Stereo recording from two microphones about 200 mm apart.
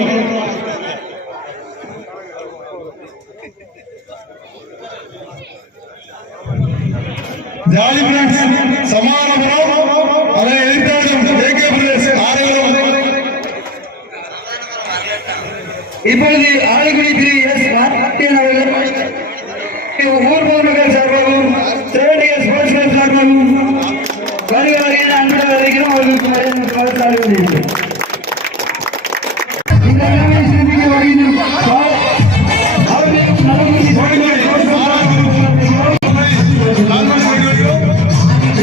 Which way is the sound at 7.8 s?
40° right (ahead or behind).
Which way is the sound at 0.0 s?
35° right (ahead or behind).